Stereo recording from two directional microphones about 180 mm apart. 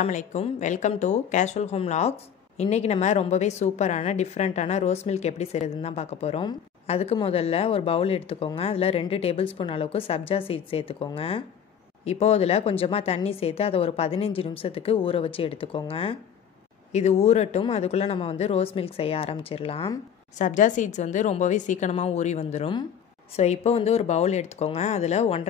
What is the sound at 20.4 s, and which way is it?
A woman's voice, 45° left (ahead or behind).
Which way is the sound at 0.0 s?
40° left (ahead or behind).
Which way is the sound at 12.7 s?
35° left (ahead or behind).